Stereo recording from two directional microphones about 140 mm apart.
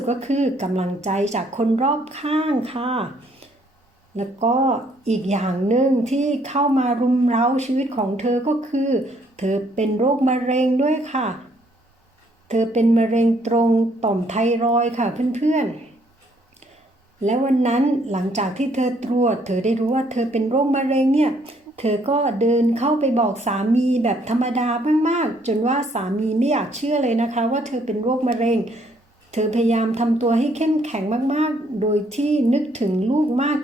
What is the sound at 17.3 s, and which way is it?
Speech, 55° right (ahead or behind).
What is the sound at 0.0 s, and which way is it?
A woman's voice, 55° right (ahead or behind).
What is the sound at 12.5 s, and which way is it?
A woman's voice, 55° right (ahead or behind).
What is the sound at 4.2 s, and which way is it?
A woman's voice, 55° right (ahead or behind).